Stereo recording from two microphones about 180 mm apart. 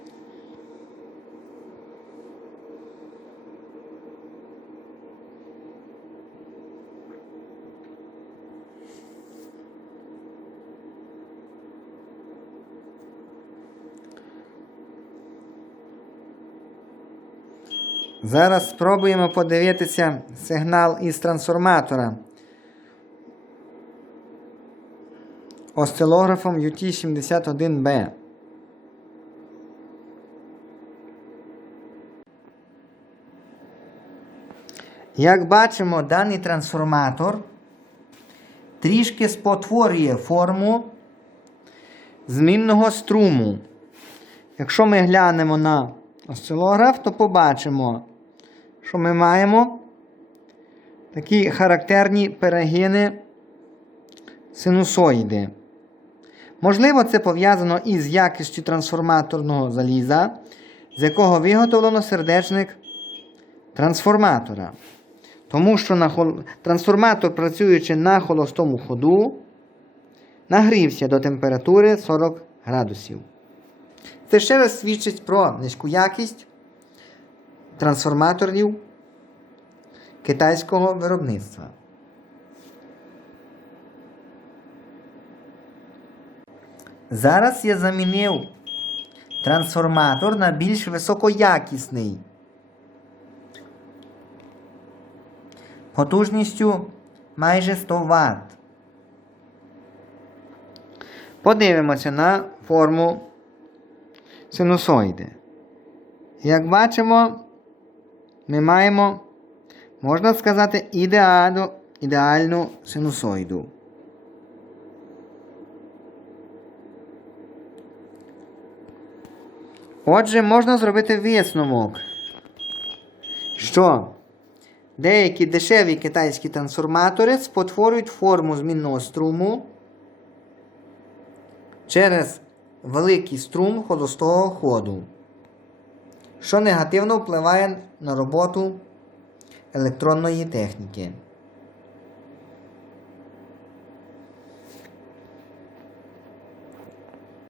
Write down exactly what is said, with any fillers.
Зараз спробуємо подивитися сигнал із трансформатора осцилографом ю ті сімдесят один бе. Як бачимо, даний трансформатор трішки спотворює форму змінного струму. Якщо ми глянемо на осцилограф, то побачимо, що ми маємо такі характерні перегини синусоїди. Можливо, це пов'язано із якістю трансформаторного заліза, з якого виготовлено сердечник трансформатора. Тому що на хол... трансформатор, працюючи на холостому ходу, нагрівся до температури сорок градусів. Це ще раз свідчить про низьку якість трансформаторів китайського виробництва. Зараз я замінив трансформатор на більш високоякісний, потужністю майже сто ватт. Подивимося на форму синусоїди. Як бачимо, ми маємо, можна сказати, ідеальну, ідеальну синусоїду. Отже, можна зробити висновок, що деякі дешеві китайські трансформатори спотворюють форму змінного струму через великий струм холостого ходу, що негативно впливає на роботу електронної техніки.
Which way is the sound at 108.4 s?
15° left (ahead or behind).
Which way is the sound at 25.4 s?
10° left (ahead or behind).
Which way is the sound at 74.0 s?
15° left (ahead or behind).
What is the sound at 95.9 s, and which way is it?
Speech, 20° left (ahead or behind).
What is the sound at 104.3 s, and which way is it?
Speech, centre (ahead or behind).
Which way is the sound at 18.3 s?
10° left (ahead or behind).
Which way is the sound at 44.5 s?
5° left (ahead or behind).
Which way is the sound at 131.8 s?
20° left (ahead or behind).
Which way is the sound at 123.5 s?
15° left (ahead or behind).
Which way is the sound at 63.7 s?
15° left (ahead or behind).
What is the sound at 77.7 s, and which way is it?
Speech, 15° left (ahead or behind).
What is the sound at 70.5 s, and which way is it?
Speech, 5° left (ahead or behind).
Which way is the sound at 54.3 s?
10° left (ahead or behind).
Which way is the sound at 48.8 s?
10° left (ahead or behind).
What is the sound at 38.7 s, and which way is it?
Speech, 15° left (ahead or behind).